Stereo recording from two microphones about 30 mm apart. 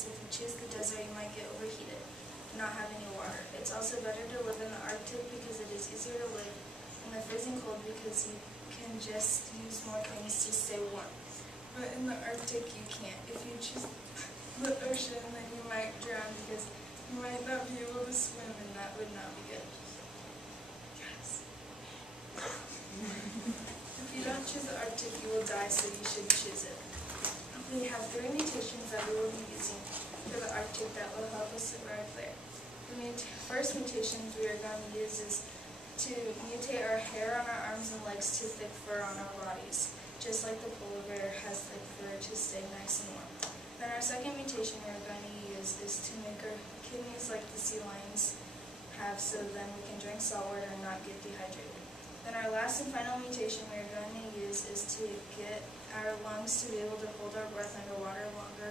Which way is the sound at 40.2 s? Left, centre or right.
Centre.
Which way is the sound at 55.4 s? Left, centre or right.
Centre.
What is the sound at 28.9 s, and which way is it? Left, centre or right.
Speech, left.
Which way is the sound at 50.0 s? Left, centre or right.
Left.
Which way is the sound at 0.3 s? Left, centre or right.
Centre.